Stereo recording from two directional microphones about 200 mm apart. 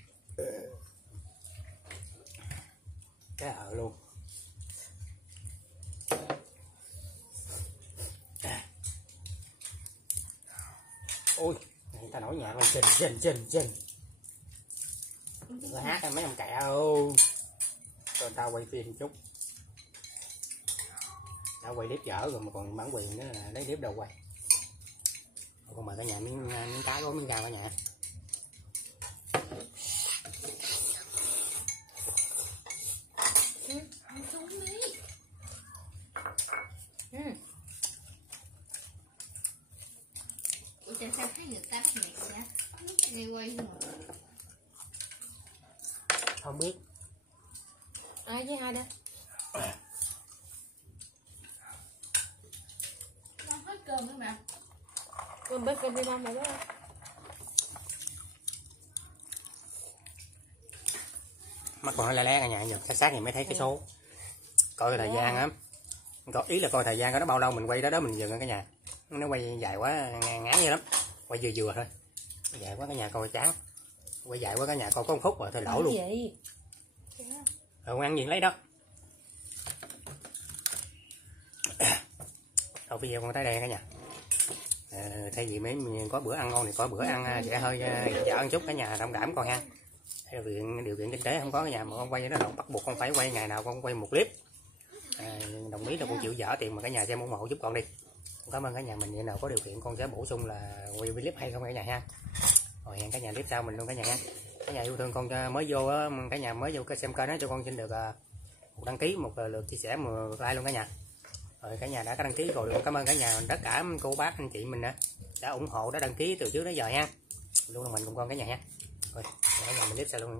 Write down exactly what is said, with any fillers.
Cào luôn. Ui, người ta nổi nhạc rồi, trình trình trình trình. Người hát mấy ông kẹo. Rồi tao quay phim một chút. Đã quay clip dở rồi mà còn bản quyền nữa là lấy clip đâu quay. Còn mời cả nhà miếng, miếng cá có miếng gà cả nhà. Tại sao thấy người ta bắt nhạc vậy? Nghe quay mà. Không biết. Ai với ai đây? Con hết cơm nữa mà. Cơm bếp cơm đi đâu mà đó. Mắt còn hơi lé lé cả nhà, sát sát thì mới thấy cái số. Coi thời gian á. Có ý là coi thời gian có nó bao lâu mình quay đó đó mình dừng cả nhà. Nó quay dài quá ngán vậy lắm, quay vừa vừa thôi, dài quá cả nhà coi chán, quay dài quá cả nhà coi có một phút rồi thôi lỗ luôn. Rồi không ăn gì lấy đó. Rồi video con tới đây cả nhà. À, thay vì mấy có bữa ăn ngon thì có bữa ăn sẽ hơi chợ ăn chút cả nhà thông cảm con ha. Điều kiện điều kiện kinh tế không có cả nhà mà con quay nó bắt buộc con phải quay ngày nào con quay một clip. À, đồng ý là con chịu dở tiền mà cả nhà xem ủng hộ giúp con đi. Cảm ơn cả nhà mình, vậy nào có điều kiện con sẽ bổ sung là quay clip hay không cả nhà ha. Rồi hẹn cả nhà clip sau mình luôn cả nhà ha. Cả nhà yêu thương con mới vô á, cả nhà mới vô xem kênh đó cho con xin được một đăng ký, một lượt chia sẻ, một like luôn cả nhà. Rồi cả nhà đã có đăng ký rồi, cảm ơn cả nhà tất cả cô bác anh chị mình đã ủng hộ, đã đăng ký từ trước đến giờ ha. Luôn là mình cùng con cả nhà ha. Rồi cả nhà mình clip sau luôn.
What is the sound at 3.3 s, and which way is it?
Speech, 15° left (ahead or behind).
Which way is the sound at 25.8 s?
20° left (ahead or behind).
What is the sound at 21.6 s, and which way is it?
Speech, 10° left (ahead or behind).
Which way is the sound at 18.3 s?
10° left (ahead or behind).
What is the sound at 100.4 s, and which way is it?
Speech, 10° left (ahead or behind).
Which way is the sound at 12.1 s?
15° left (ahead or behind).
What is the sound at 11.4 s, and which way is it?
Speech, 35° left (ahead or behind).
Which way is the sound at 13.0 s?
10° left (ahead or behind).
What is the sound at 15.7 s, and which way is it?
Speech, 10° left (ahead or behind).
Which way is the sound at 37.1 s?
15° right (ahead or behind).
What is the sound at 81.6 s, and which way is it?
Dog, 10° left (ahead or behind).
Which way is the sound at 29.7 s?
45° right (ahead or behind).